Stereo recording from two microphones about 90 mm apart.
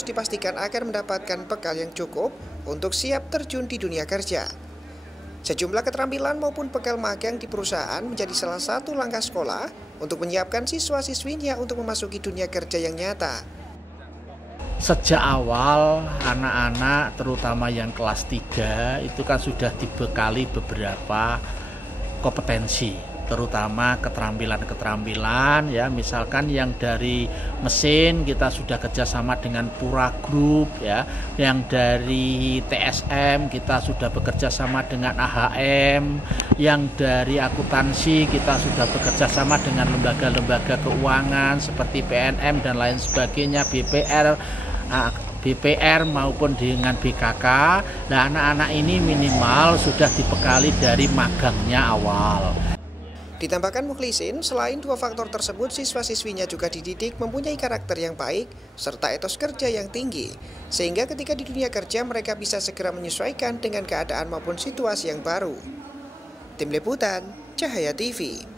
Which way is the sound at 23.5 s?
10° right (ahead or behind).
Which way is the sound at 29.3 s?
10° right (ahead or behind).